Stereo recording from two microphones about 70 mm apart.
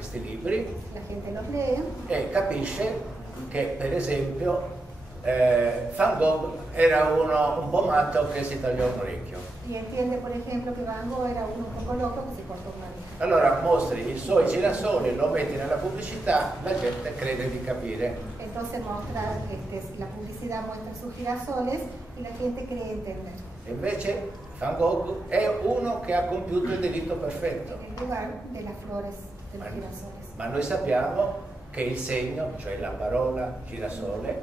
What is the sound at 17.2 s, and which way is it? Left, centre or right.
A man's voice, centre.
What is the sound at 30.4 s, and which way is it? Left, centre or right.
A man's voice, centre.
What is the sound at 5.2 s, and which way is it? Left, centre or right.
A man's voice, centre.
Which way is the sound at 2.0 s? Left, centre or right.
Centre.